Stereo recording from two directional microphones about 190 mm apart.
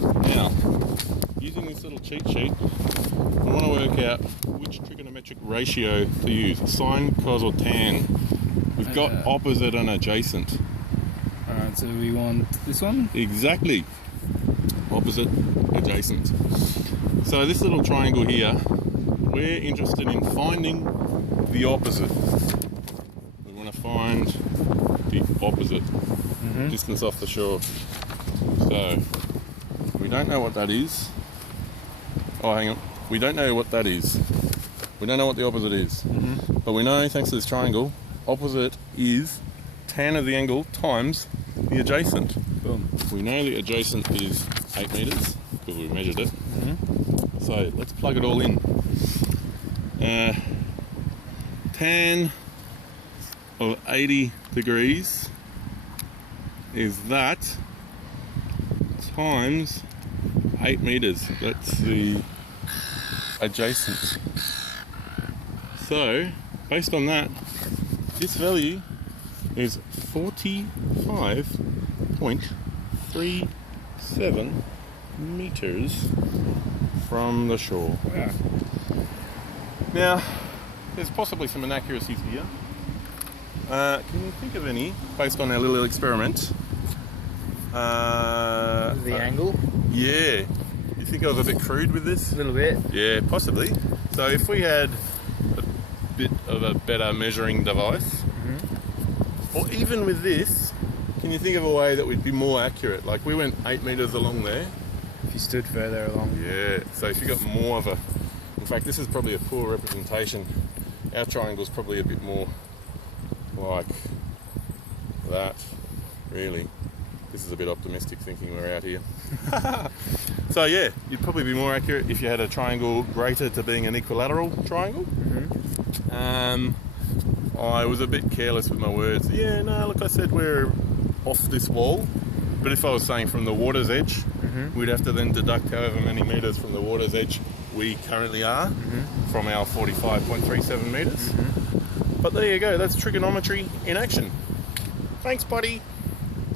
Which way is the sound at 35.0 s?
20° right (ahead or behind).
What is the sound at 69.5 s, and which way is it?
Speech, 45° right (ahead or behind).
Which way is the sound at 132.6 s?
5° left (ahead or behind).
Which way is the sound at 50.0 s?
40° right (ahead or behind).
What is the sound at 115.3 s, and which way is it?
Speech, 25° left (ahead or behind).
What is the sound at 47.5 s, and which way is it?
Speech, 30° right (ahead or behind).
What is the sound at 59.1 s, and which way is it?
Speech, 40° right (ahead or behind).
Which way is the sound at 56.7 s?
40° right (ahead or behind).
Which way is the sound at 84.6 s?
Centre (ahead or behind).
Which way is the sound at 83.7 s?
5° right (ahead or behind).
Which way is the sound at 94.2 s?
10° left (ahead or behind).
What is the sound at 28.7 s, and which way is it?
Speech, 35° right (ahead or behind).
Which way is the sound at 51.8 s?
40° right (ahead or behind).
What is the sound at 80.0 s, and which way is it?
Speech, centre (ahead or behind).